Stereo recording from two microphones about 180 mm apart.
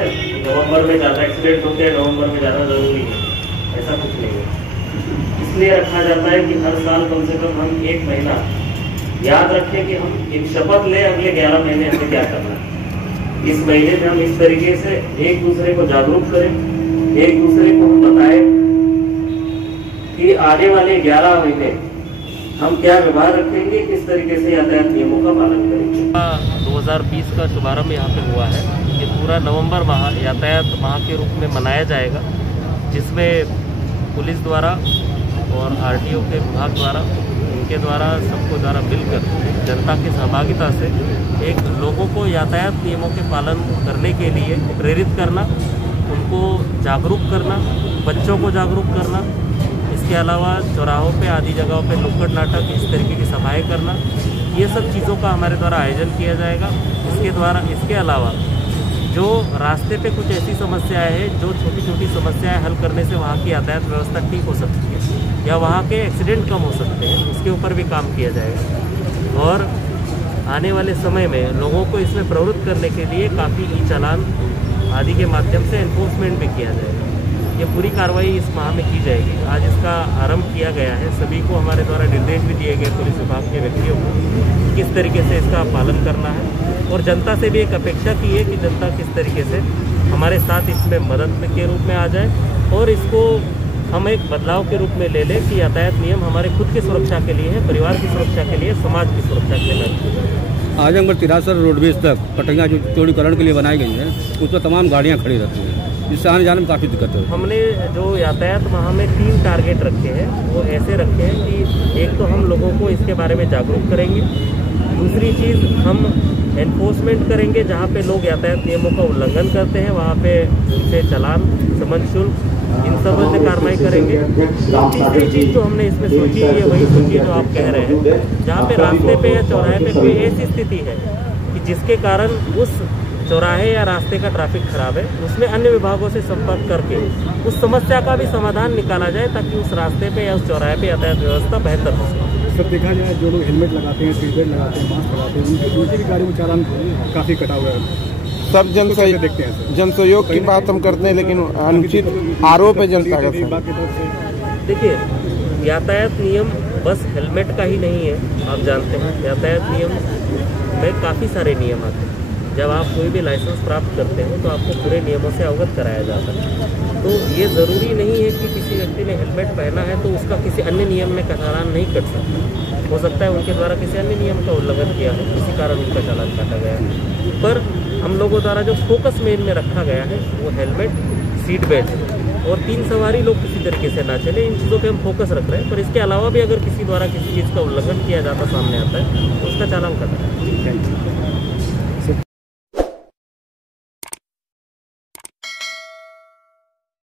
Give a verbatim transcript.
नवंबर में ज़्यादा एक्सीडेंट होते हैं, नवंबर में ज़्यादा ज़रूरी है, ऐसा कुछ नहीं है। इसलिए रखा जाता है कि हर साल कम से कम हम एक महीना याद रखें कि हम एक शपथ लें अगले ग्यारह महीने हमें क्या करना है। इस महीने में हम इस तरीके से एक दूसरे को जागरूक करें, एक दूसरे को हम बताएं कि आने वाले ग्यारह महीने हम क्या व्यवहार रखेंगे, किस तरीके से यातायात नियमों का पालन करेंगे। दो हज़ार बीस का शुभारंभ यहाँ पे हुआ है। ये पूरा नवंबर माह यातायात माह के रूप में मनाया जाएगा, जिसमें पुलिस द्वारा और आरटीओ के विभाग द्वारा, इनके द्वारा, सबको द्वारा मिलकर जनता की सहभागिता से एक लोगों को यातायात नियमों के पालन करने के लिए प्रेरित करना, उनको जागरूक करना, बच्चों को जागरूक करना, इसके अलावा चौराहों पे आदि जगहों पे नुक्कड़ नाटक, इस तरीके की सभाएं करना, ये सब चीज़ों का हमारे द्वारा आयोजन किया जाएगा। इसके द्वारा इसके अलावा जो रास्ते पे कुछ ऐसी समस्याएं हैं, जो छोटी छोटी समस्याएं हल करने से वहाँ की यातायात व्यवस्था ठीक हो सकती है या वहाँ के एक्सीडेंट कम हो सकते हैं, उसके ऊपर भी काम किया जाएगा। और आने वाले समय में लोगों को इसमें प्रवृत्त करने के लिए काफ़ी ई चालान आदि के माध्यम से एनफोर्समेंट भी किया जाएगा। ये पूरी कार्रवाई इस माह में की जाएगी। आज इसका आरंभ किया गया है। सभी को हमारे द्वारा निर्देश भी दिए गए पुलिस विभाग के व्यक्तियों को किस तरीके से इसका पालन करना है, और जनता से भी एक अपेक्षा की है कि जनता किस तरीके से हमारे साथ इसमें मदद के रूप में आ जाए और इसको हम एक बदलाव के रूप में ले लें कि यातायात नियम हमारे खुद की सुरक्षा के लिए है, परिवार की सुरक्षा के लिए, समाज की सुरक्षा के लिए। आजमगढ़ तिरासर रोडवेज तक पटरियाँ जो चौड़ीकरण के लिए बनाई गई हैं, उस पर तमाम गाड़ियाँ खड़ी रहती हैं, जिससे आने जाने में काफ़ी दिक्कत है। हमने जो यातायात माह में तीन टारगेट रखे हैं, वो ऐसे रखे हैं कि एक तो हम लोगों को इसके बारे में जागरूक करेंगे, दूसरी चीज़ हम एनफोर्समेंट करेंगे, जहाँ पे लोग यातायात नियमों का उल्लंघन करते हैं वहाँ पे उनसे चालान, समन शुल्क, इन सब से कार्रवाई करेंगे। तीसरी चीज़ तो हमने इसमें सोची है, वही सोची जो आप कह रहे हैं, जहाँ पे रास्ते पे या चौराहे पे कोई ऐसी स्थिति है कि जिसके कारण उस चौराहे या रास्ते का ट्रैफिक खराब है, उसमें अन्य विभागों से संपर्क करके उस समस्या का भी समाधान निकाला जाए, ताकि उस रास्ते पे या उस चौराहे पे यातायात व्यवस्था बेहतर हो सके। सब देखा जाए, जो लोग हेलमेट लगाते हैं, सीट बेल्ट लगाते हैं, मास्क लगाते हैं, उनकी भी गाड़ी में चालान काफ़ी कटा हुआ है। सब जन देखते हैं, जन सहयोग की बात हम करते हैं, लेकिन अनुचित आरोप है जनता का। देखिए, यातायात नियम बस हेलमेट का ही नहीं है, आप जानते हैं। यातायात नियम में काफ़ी सारे नियम आते हैं। जब आप कोई भी लाइसेंस प्राप्त करते हो तो आपको पूरे नियमों से अवगत कराया जाता है। तो ये ज़रूरी नहीं है कि किसी व्यक्ति ने हेलमेट पहना है तो उसका किसी अन्य नियम में चालान नहीं कट सकता। हो सकता है उनके द्वारा किसी अन्य नियम का उल्लंघन किया है, इसी कारण उनका चालान काटा गया है। पर हम लोगों द्वारा जो फोकस मेन में रखा गया है वो हेलमेट, सीट बेल्ट और तीन सवारी लोग किसी तरीके से ना चले, इन चीज़ों पे हम फोकस रख रहे हैं। पर इसके अलावा भी अगर किसी द्वारा किसी चीज़ का उल्लंघन किया जाता सामने आता है तो उसका चालान करना है।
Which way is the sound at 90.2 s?
5° left (ahead or behind).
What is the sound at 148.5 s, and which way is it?
Speech, 35° left (ahead or behind).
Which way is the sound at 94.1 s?
5° left (ahead or behind).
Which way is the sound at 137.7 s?
5° left (ahead or behind).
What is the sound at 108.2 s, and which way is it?
Speech, 5° left (ahead or behind).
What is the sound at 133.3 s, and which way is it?
Speech, 5° left (ahead or behind).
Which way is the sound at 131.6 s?
5° left (ahead or behind).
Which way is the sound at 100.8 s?
80° right.